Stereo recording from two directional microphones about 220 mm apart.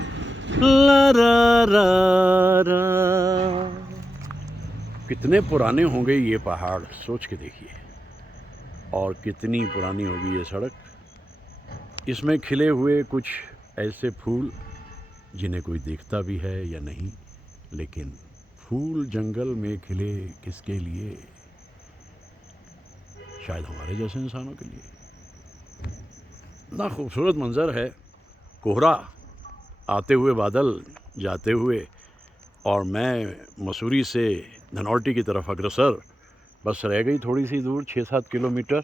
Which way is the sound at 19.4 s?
5° right (ahead or behind).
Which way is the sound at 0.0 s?
55° right (ahead or behind).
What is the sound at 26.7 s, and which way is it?
Speech, 5° right (ahead or behind).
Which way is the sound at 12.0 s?
Centre (ahead or behind).